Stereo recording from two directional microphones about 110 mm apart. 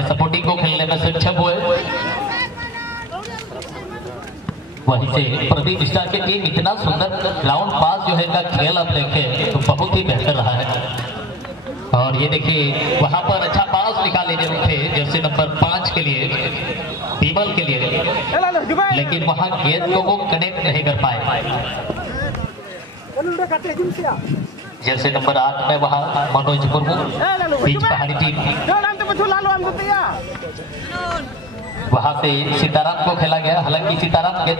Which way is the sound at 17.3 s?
40° left (ahead or behind).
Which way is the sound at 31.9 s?
30° left (ahead or behind).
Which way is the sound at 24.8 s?
35° left (ahead or behind).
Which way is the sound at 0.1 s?
40° left (ahead or behind).